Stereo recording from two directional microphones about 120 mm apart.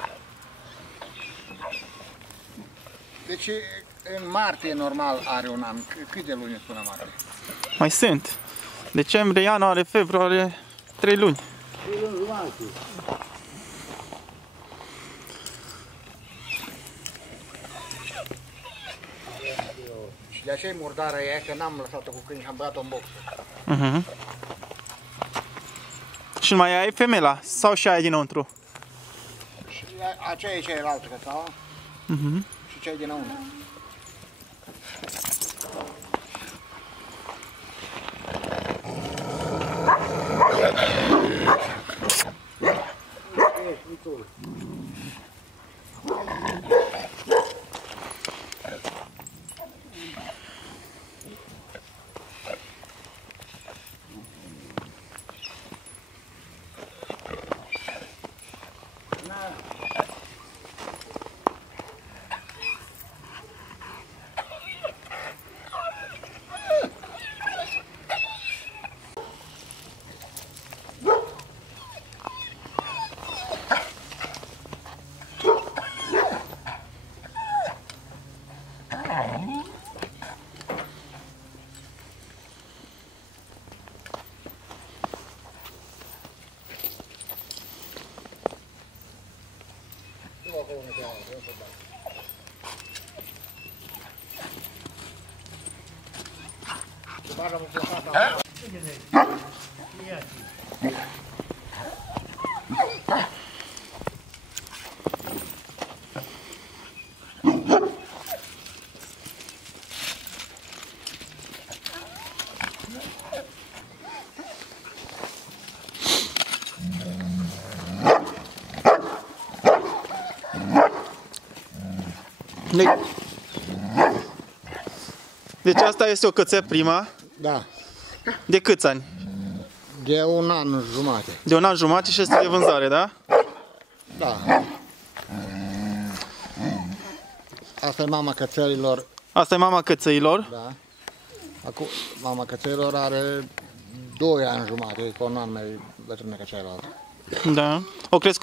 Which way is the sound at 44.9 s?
15° left (ahead or behind).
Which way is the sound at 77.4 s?
25° left (ahead or behind).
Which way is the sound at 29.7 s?
5° right (ahead or behind).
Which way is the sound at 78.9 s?
20° left (ahead or behind).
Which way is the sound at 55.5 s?
10° left (ahead or behind).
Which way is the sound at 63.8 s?
20° left (ahead or behind).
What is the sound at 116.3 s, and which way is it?
Wild animals, 40° left (ahead or behind).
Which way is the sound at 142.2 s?
50° right (ahead or behind).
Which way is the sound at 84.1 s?
5° left (ahead or behind).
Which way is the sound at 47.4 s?
5° left (ahead or behind).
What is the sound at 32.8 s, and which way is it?
Speech, 5° left (ahead or behind).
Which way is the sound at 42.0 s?
Centre (ahead or behind).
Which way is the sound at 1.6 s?
10° left (ahead or behind).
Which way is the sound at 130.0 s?
45° right (ahead or behind).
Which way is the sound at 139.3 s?
Centre (ahead or behind).